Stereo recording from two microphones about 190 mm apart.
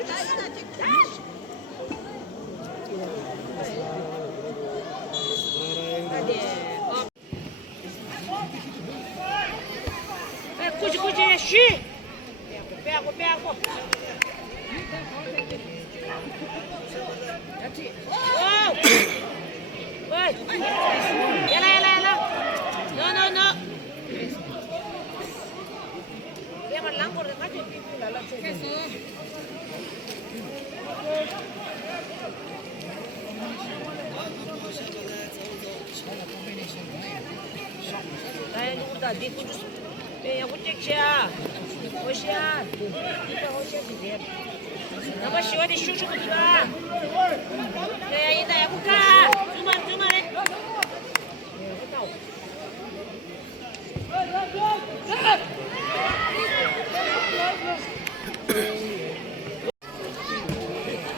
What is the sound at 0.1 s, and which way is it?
Chatter, 90° left.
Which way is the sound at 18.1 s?
65° left (ahead or behind).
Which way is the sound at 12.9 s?
60° left (ahead or behind).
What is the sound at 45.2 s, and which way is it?
Speech, 60° left (ahead or behind).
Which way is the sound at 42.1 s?
55° left (ahead or behind).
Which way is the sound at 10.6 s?
60° left (ahead or behind).